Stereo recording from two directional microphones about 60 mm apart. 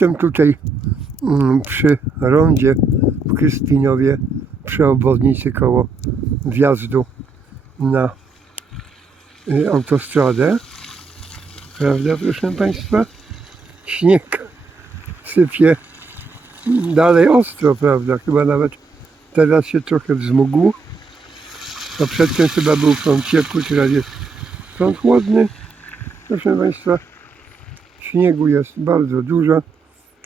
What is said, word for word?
Jestem tutaj przy rondzie w Kryspinowie, przy obwodnicy koło wjazdu na autostradę. Prawda, proszę Państwa? Śnieg sypie dalej ostro, prawda? Chyba nawet teraz się trochę wzmógł. A przedtem chyba był front ciepły, teraz jest front chłodny. Proszę Państwa, śniegu jest bardzo dużo.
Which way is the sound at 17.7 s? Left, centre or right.
Right.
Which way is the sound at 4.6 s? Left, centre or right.
Right.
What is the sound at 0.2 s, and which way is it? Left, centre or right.
Speech, right.